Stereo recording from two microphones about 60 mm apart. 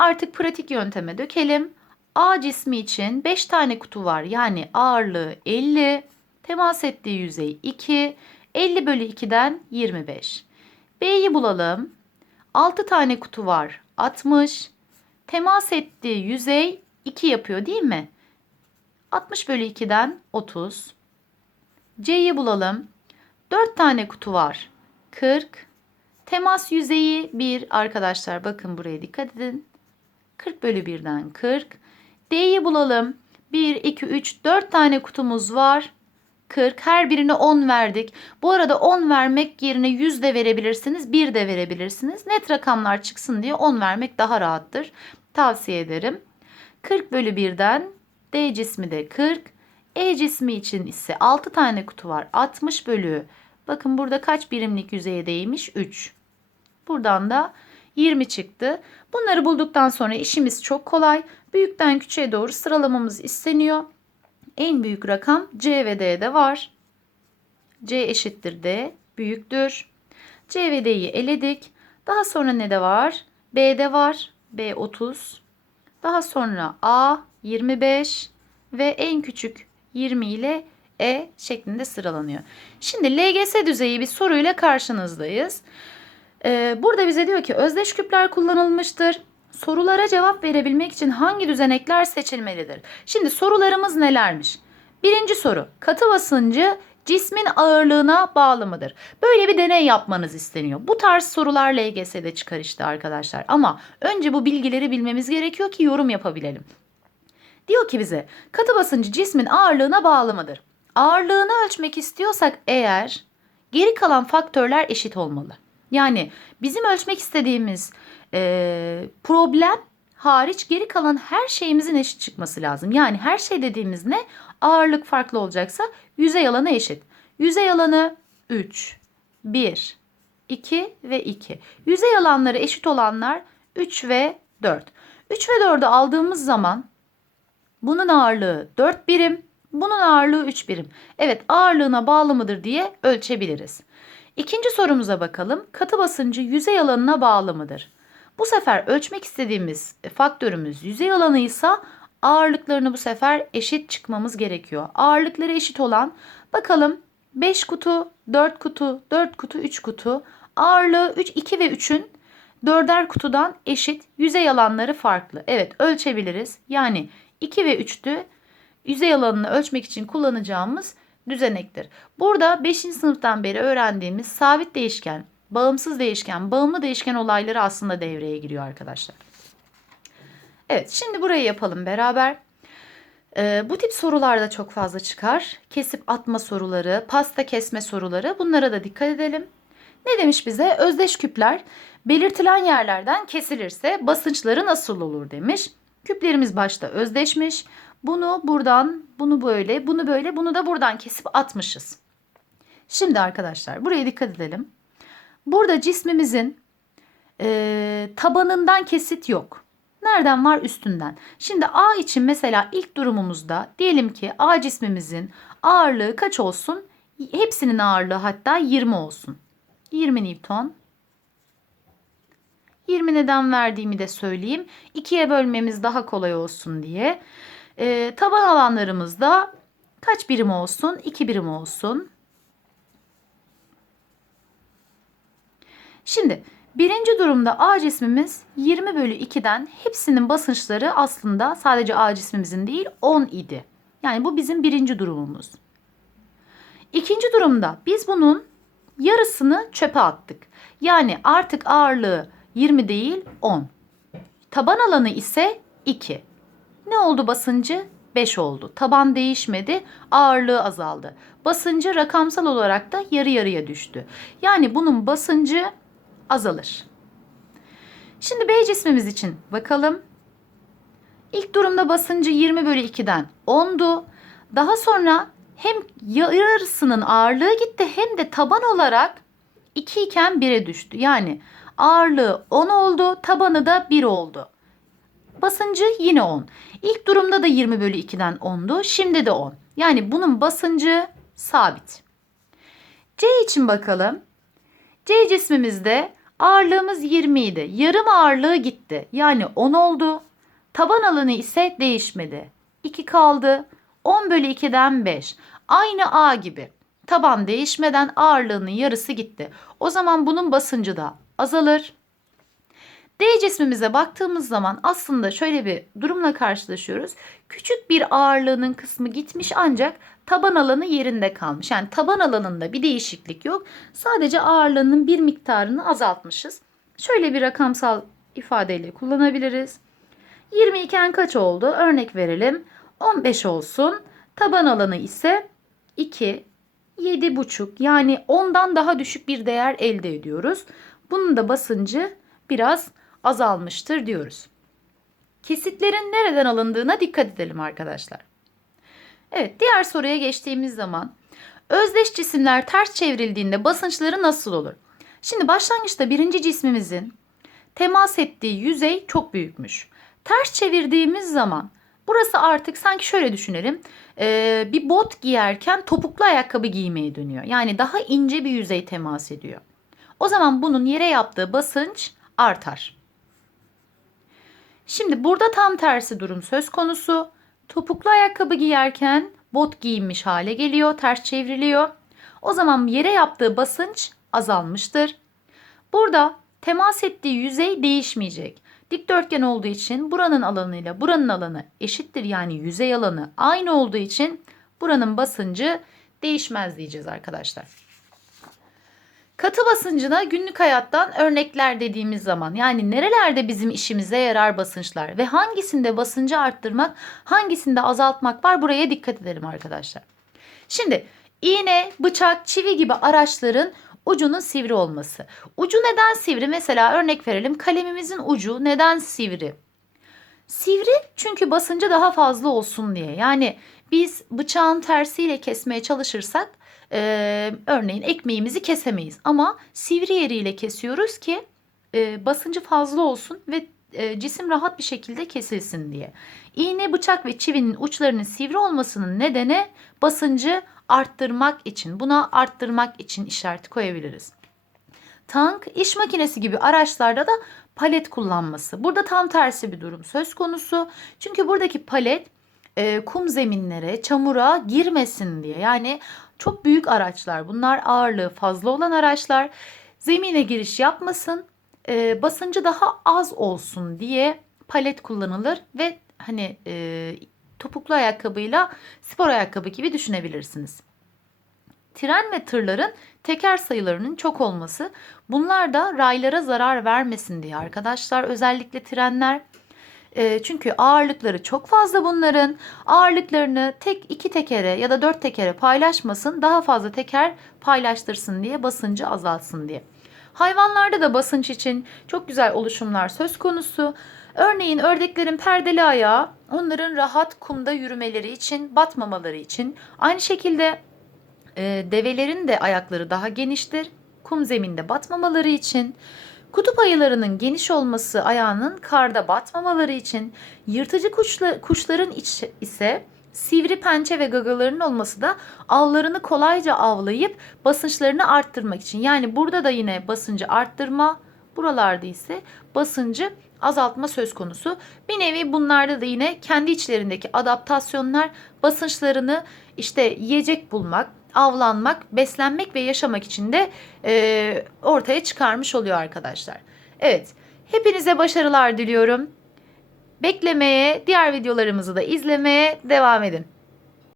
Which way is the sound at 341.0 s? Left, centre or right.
Left.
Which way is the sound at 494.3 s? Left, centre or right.
Left.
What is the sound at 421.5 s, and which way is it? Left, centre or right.
A woman's voice, left.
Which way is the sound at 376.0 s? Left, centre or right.
Left.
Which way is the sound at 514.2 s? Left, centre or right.
Left.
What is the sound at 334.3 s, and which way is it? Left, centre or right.
Speech, left.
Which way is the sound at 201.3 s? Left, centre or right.
Centre.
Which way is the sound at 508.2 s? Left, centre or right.
Left.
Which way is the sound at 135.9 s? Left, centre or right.
Left.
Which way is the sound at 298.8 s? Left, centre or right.
Right.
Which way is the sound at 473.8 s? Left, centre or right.
Centre.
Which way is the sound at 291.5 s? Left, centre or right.
Left.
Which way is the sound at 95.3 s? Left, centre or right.
Left.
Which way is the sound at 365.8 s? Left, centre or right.
Left.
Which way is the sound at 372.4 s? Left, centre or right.
Centre.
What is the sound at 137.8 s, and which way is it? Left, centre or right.
A woman's voice, left.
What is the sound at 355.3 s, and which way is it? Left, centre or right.
Speech, left.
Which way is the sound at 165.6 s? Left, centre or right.
Left.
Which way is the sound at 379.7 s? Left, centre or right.
Centre.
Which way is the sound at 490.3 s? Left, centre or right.
Centre.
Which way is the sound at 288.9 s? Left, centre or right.
Centre.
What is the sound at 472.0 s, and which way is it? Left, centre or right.
A woman's voice, left.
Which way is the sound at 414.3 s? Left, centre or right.
Left.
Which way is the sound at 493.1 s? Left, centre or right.
Left.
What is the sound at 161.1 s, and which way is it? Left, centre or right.
Speech, left.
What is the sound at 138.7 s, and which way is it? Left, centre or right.
A woman's voice, left.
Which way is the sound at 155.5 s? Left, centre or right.
Left.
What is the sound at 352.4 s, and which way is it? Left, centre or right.
A woman's voice, centre.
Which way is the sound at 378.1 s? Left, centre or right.
Left.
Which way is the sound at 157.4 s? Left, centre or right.
Left.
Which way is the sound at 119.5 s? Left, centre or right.
Left.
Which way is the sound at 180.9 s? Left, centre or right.
Left.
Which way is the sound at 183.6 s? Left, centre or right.
Left.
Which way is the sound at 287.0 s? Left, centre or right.
Left.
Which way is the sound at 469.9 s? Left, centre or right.
Left.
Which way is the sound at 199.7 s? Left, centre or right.
Left.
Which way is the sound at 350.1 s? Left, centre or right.
Left.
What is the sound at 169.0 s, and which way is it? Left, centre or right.
A woman's voice, centre.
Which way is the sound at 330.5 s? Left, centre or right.
Left.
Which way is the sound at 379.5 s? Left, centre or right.
Left.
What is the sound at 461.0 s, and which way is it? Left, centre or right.
A woman's voice, left.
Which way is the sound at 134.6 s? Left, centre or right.
Left.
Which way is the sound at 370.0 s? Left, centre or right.
Left.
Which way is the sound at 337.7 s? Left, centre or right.
Left.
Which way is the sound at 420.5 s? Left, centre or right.
Left.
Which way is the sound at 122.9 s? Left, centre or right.
Left.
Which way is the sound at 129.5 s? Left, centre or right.
Left.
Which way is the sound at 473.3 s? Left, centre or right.
Centre.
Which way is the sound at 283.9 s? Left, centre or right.
Left.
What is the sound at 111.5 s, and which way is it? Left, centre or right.
Speech, left.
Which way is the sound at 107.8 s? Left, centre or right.
Left.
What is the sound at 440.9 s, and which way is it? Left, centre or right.
Speech, centre.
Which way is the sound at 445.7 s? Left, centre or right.
Left.